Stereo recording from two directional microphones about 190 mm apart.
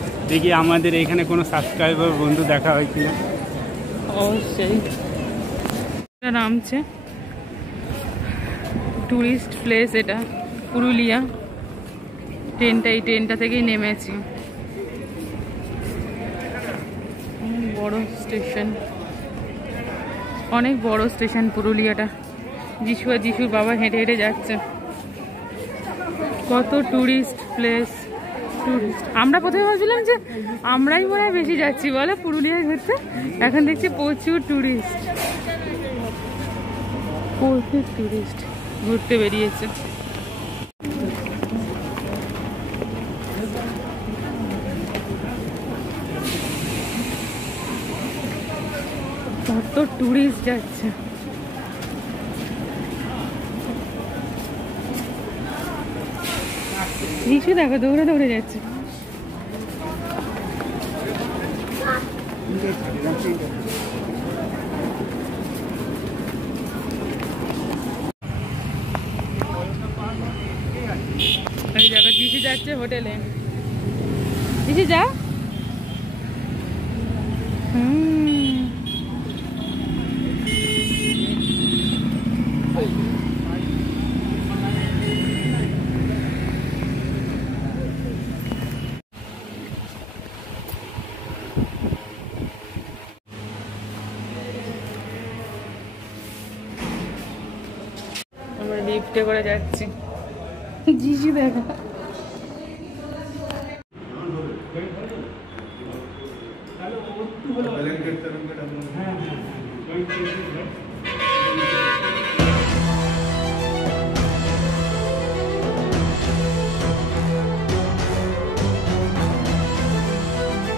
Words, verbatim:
দেখি আমাদের এখানে কোনো সাবস্ক্রাইবার বন্ধু দেখা হয় কিনা। অবশ্যই নামছে টুরিস্ট প্লেস, এটা পুরুলিয়া। ট্রেনটা এই ট্রেনটা থেকেই নেমেছি। বড় স্টেশন, অনেক বড় স্টেশন পুরুলিয়াটা। যিশু আর যিশুর বাবা হেঁটে হেঁটে যাচ্ছে। কত টুরিস্ট প্লেস, টুরিস্ট। আমরা প্রথমে ভাবছিলাম যে আমরাই মনে হয় বেশি যাচ্ছি বলে পুরুলিয়ায় ঘুরতে, এখন দেখছি প্রচুর টুরিস্ট, প্রচুর টুরিস্ট ঘুরতে বেরিয়েছে। কত টুরিস্ট যাচ্ছে। যিশু দেখো দৌড়ে দৌড়ে যাচ্ছে। এই দেখো যিশু যাচ্ছে হোটেলে। যিশু যা। হুম আমরা লিফটে করে যাচ্ছি। যিশু দেখা।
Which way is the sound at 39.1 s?
Centre (ahead or behind).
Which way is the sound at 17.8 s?
Centre (ahead or behind).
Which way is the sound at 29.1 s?
15° left (ahead or behind).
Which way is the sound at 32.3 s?
15° left (ahead or behind).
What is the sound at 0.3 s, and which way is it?
Speech, centre (ahead or behind).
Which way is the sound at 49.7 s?
5° left (ahead or behind).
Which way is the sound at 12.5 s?
5° left (ahead or behind).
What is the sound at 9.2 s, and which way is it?
Speech, 5° left (ahead or behind).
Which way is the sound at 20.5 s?
5° left (ahead or behind).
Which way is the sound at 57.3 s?
Centre (ahead or behind).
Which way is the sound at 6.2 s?
Centre (ahead or behind).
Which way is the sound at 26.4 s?
10° left (ahead or behind).